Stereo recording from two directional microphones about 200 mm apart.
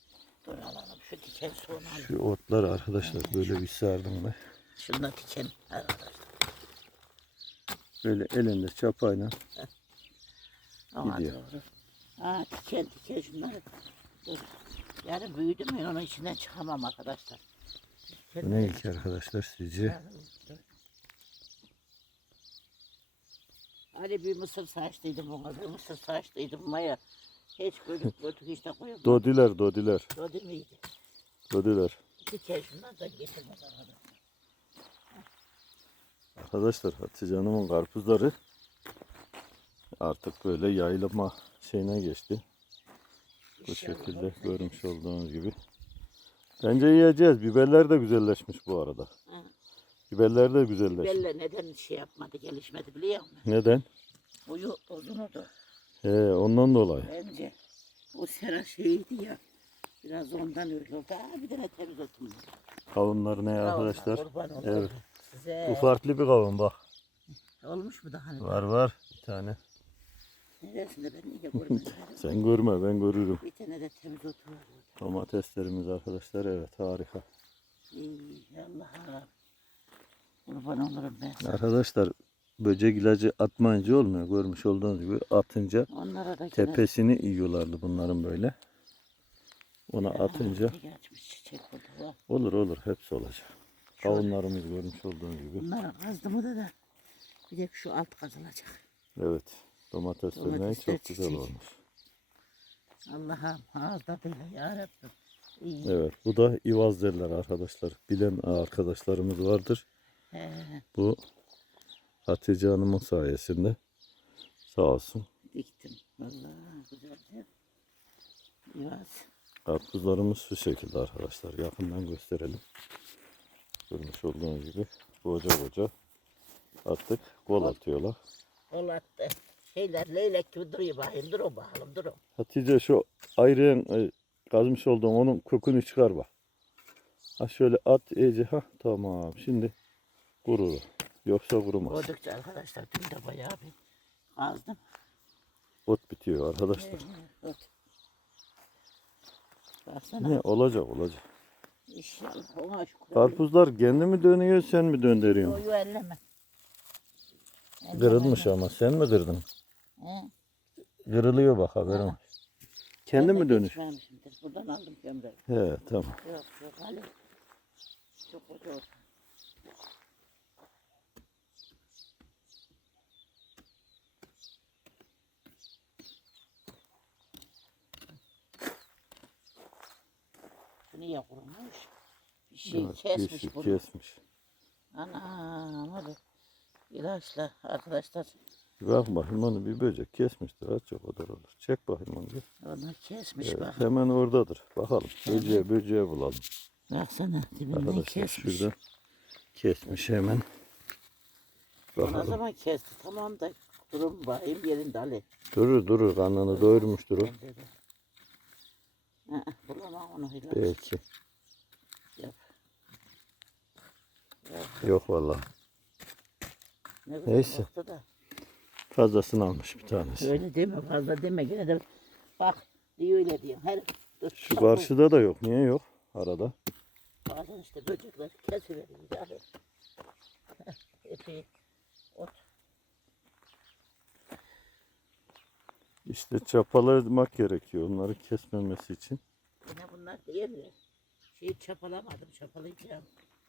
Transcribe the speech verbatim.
Dur alalım şu diken soğunu alalım. Şu otlar arkadaşlar evet. Böyle bir sardım ben. Şunlar diken arkadaşlar. Böyle elinde çapayla gidiyor. Doğru. Ha diken diken şunları. Dur. Yani büyüdü mü onun içinden çıkamam arkadaşlar. Bu ne ki arkadaşlar sizce? Hani bir mısır saçlıydım ona, bir mısır saçlıydım Maya. Hiç gördük gördük hiç de koyup. Dodiler, dodiler. Dodi miydi? Dodiler. Diken şunlar da getirmez arkadaşlar. Arkadaşlar Hatice Hanım'ın karpuzları artık böyle yayılma şeyine geçti. Bu şekilde görmüş olduğunuz gibi. Bence yiyeceğiz. Biberler de güzelleşmiş bu arada. Ha. Biberler de güzelleşmiş. Biberler neden şey yapmadı, gelişmedi biliyor musun? Neden? Boyu uzun oldu. He, ondan dolayı. Bence o sera şeyiydi ya. Biraz ondan öyle oldu. Ha, bir tane temiz otum. Kavunlar ne arkadaşlar? Evet. Size... Bu farklı bir kavun bak. Olmuş mu daha? Var var bir tane. Neresinde ben niye görmedim? Sen görme ben görürüm. Bir tane de temiz otu var. Domateslerimiz arkadaşlar evet harika. İyi Allah'a kurban olurum ben. Arkadaşlar böcek ilacı atmayınca olmuyor. Görmüş olduğunuz gibi atınca tepesini kadar... yiyorlardı bunların böyle. Ona ya, atınca olur olur hepsi olacak. Kavunlarımız görmüş olduğunuz gibi. Bunları kazdı mı da da bir de şu alt kazılacak. Evet. Domatesler çok güzel çiçek. Olmuş. Allah'ım ağızda böyle yarabbim. İyi. Evet bu da ivaz derler arkadaşlar. Bilen arkadaşlarımız vardır. He. Bu Hatice Hanım'ın sayesinde sağ olsun. Diktim. Vallahi güzeldi. İvaz. Karpuzlarımız şu şekilde arkadaşlar. Yakından gösterelim. Görmüş olduğunuz gibi koca koca attık. Kol atıyorlar. Kol attı. Şeyler leylek gibi duruyor bakayım. Dur o bakalım dur o. Hatice şu ayrıyan kazmış olduğum onun kökünü çıkar bak. Ha şöyle at iyice ha tamam. Şimdi kurur. Yoksa kurumaz. Koydukça arkadaşlar dün de bayağı bir kazdım. Ot bitiyor arkadaşlar. Ee, ot. Baksana. Ne olacak olacak. İnşallah ona şükür. Karpuzlar kendi mi dönüyor sen mi döndürüyorsun? Yok yok elleme. elleme Kırılmış elleme. Ama sen mi kırdın? He. Kırılıyor bak haberim. Ha. Kendi mi dönüş? Buradan aldım gömleği. He tamam. Yok yok hali. Çok hoca olsun. Niye kurumuş? Bir şey evet, kesmiş bir bunu. Kesmiş. Ana hadi ilaçla arkadaşlar. Bak bakayım onu bir böcek kesmiştir. Az o kadar olur. Çek bakayım onu. Onu kesmiş evet, bak. Hemen oradadır. Bakalım. Böceğe böceğe bulalım. Baksana dibinden kesmiş. Şurada kesmiş hemen. Bakalım. Ne zaman kesti? Tamam da durum bakayım yerinde Ali. Durur durur. Karnını doyurmuştur o. Bulamam onu ilaç. Belki. Yap. Yap. Yok vallahi. Ne neyse. Fazlasını almış bir tanesi. Öyle deme fazla deme gene de bak diyor öyle diyor. Her dur, şu karşıda da yok. Niye yok? Arada. Bazen işte böcekler kesiveriyor. Hadi. Epey ot. İşte çapalamak gerekiyor onları kesmemesi için. Yine bunlar değil mi? Şeyi çapalamadım, çapalayacağım.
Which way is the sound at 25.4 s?
15° right (ahead or behind).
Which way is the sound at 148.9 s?
40° right (ahead or behind).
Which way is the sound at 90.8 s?
35° left (ahead or behind).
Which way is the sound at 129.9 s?
20° left (ahead or behind).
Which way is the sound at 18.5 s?
15° left (ahead or behind).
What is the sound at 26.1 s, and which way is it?
Speech, centre (ahead or behind).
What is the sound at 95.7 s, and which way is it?
Speech, 55° left (ahead or behind).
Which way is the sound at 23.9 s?
40° right (ahead or behind).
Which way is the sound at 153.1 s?
10° left (ahead or behind).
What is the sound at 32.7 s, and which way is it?
Speech, 25° right (ahead or behind).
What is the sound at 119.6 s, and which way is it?
Speech, 25° left (ahead or behind).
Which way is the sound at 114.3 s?
25° left (ahead or behind).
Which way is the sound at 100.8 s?
60° left (ahead or behind).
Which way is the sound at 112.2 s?
15° left (ahead or behind).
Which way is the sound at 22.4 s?
20° right (ahead or behind).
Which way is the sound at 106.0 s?
20° left (ahead or behind).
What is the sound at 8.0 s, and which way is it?
Speech, 20° left (ahead or behind).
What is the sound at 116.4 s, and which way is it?
Speech, 65° left (ahead or behind).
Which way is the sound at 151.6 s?
5° right (ahead or behind).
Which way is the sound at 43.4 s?
60° right (ahead or behind).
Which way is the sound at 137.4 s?
5° left (ahead or behind).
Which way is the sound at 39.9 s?
10° left (ahead or behind).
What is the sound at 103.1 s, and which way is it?
Speech, 65° left (ahead or behind).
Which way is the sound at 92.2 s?
15° left (ahead or behind).